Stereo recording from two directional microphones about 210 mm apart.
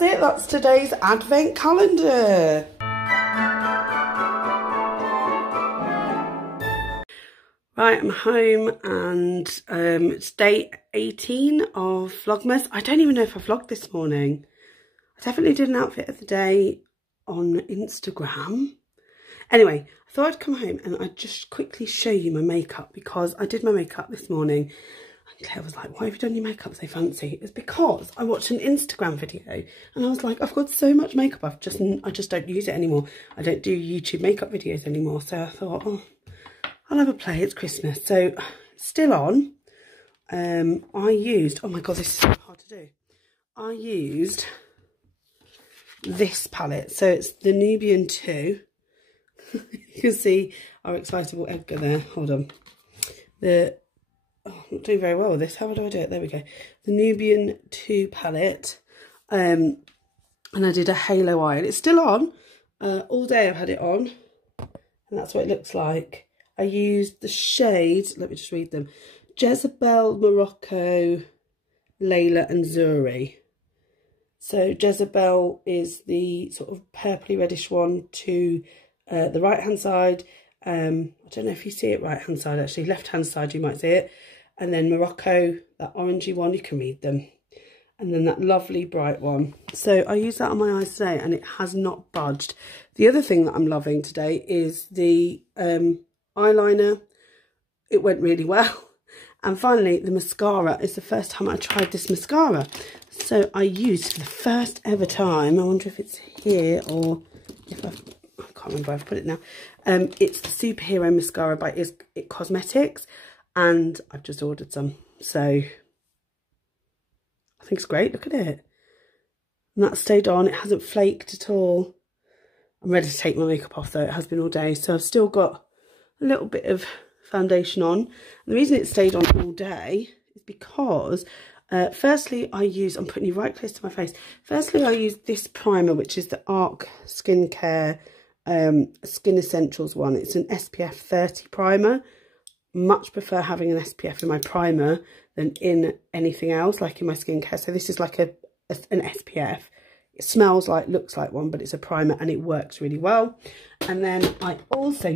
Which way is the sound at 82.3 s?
65° left (ahead or behind).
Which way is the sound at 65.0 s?
35° left (ahead or behind).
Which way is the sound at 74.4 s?
40° left (ahead or behind).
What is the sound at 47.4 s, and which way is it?
Speech, 35° left (ahead or behind).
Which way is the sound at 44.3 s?
10° left (ahead or behind).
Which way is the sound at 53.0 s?
35° left (ahead or behind).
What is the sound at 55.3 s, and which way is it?
Speech, 55° left (ahead or behind).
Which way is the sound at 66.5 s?
30° left (ahead or behind).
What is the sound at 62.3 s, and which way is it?
Speech, 30° left (ahead or behind).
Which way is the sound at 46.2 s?
5° left (ahead or behind).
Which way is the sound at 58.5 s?
15° left (ahead or behind).